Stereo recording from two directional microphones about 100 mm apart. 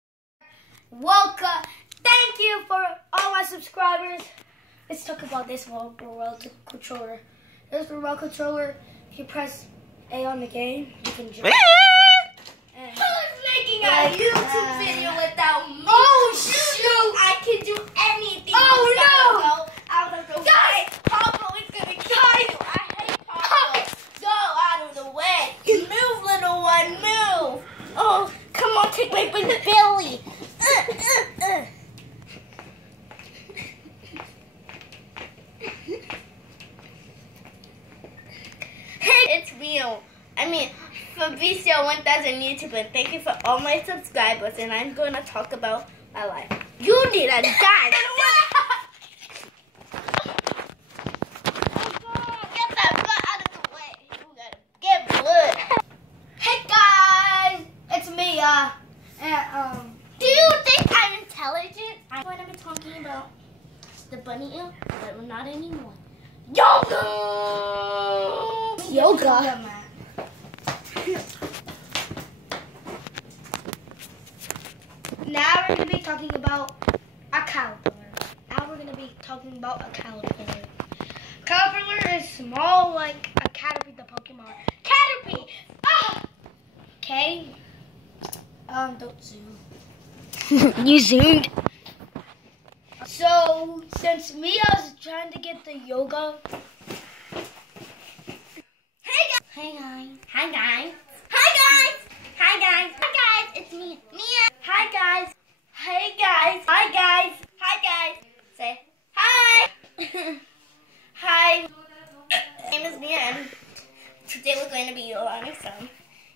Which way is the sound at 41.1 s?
25° right (ahead or behind).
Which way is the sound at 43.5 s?
25° right (ahead or behind).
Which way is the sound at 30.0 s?
50° left (ahead or behind).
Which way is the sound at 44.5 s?
20° right (ahead or behind).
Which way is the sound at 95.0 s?
5° right (ahead or behind).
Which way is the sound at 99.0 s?
20° right (ahead or behind).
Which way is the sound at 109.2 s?
15° right (ahead or behind).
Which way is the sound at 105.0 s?
20° left (ahead or behind).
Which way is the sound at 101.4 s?
15° right (ahead or behind).